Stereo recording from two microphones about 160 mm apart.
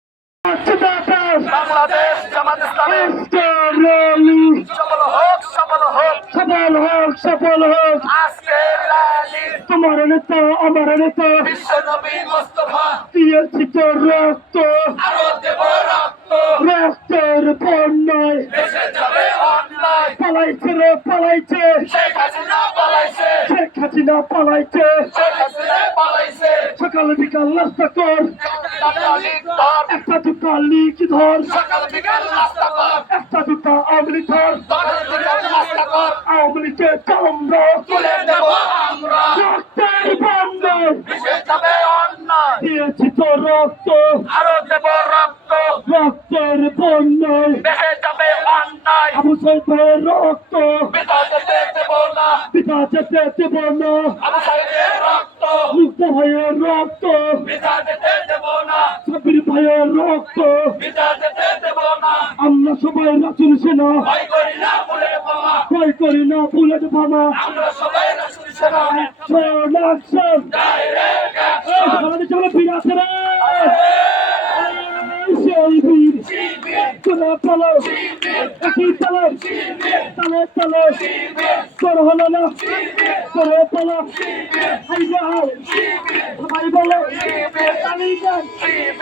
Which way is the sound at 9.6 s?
65° left (ahead or behind).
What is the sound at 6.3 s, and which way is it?
Speech, 65° left (ahead or behind).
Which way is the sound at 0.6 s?
75° left (ahead or behind).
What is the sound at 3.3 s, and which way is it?
Speech, 65° left (ahead or behind).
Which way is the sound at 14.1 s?
70° left (ahead or behind).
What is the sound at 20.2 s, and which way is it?
Speech, 85° left.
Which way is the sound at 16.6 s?
80° left.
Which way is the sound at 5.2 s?
20° left (ahead or behind).